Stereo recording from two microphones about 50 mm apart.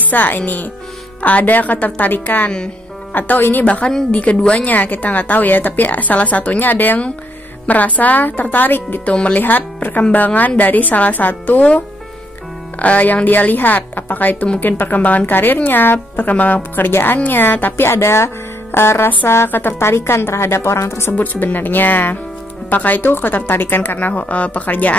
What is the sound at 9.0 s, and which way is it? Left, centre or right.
A woman's voice, left.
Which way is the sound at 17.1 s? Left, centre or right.
Left.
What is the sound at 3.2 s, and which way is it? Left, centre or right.
A woman's voice, left.